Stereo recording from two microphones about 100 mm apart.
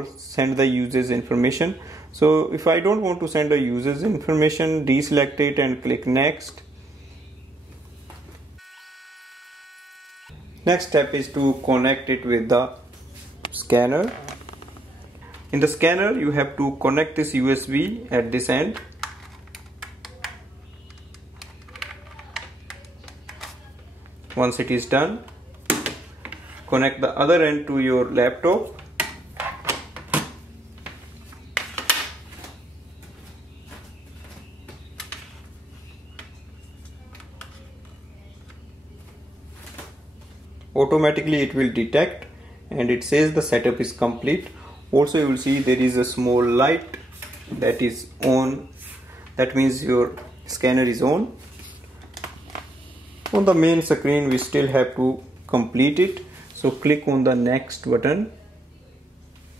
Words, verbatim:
send the users information. So if I don't want to send the users information, deselect it and click next. Next step is to connect it with the scanner. In the scanner you have to connect this U S B at this end. Once it is done, connect the other end to your laptop. Automatically it will detect and it says the setup is complete. Also you will see there is a small light that is on. That means your scanner is on. On the main screen we still have to complete it. So click on the next button.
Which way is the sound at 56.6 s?
35° right (ahead or behind).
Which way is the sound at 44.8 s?
40° right (ahead or behind).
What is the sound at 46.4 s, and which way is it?
Speech, 25° right (ahead or behind).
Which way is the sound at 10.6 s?
40° right (ahead or behind).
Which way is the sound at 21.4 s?
Centre (ahead or behind).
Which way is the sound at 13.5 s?
20° right (ahead or behind).